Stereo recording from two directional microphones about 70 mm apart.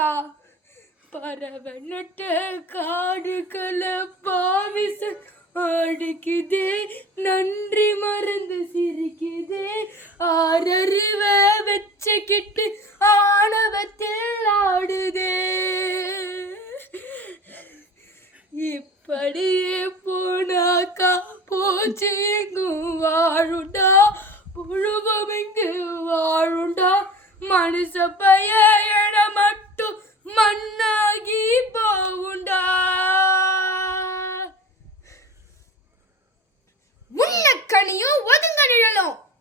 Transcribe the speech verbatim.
பரவனட்ட காடுகளை பாவிச அடிக்குதே, நன்றி மறந்து சிரிக்குதே, ஆறறிவ வச்சுக்கிட்டு ஆணவத்தில் ஆடுதே. இப்படியே போனாக்கா போச்சு எங்கும் வாழுண்டா, புழுவம் இங்கு வாழுண்டா, மனுஷ பையன மட்டும் மண்ணாகி போவுண்டா. உன்னக்கனியோ ஒதுங்க நிழலும்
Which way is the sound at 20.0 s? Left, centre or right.
Left.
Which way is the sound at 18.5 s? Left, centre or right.
Left.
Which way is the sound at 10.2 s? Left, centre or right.
Left.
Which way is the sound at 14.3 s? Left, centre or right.
Left.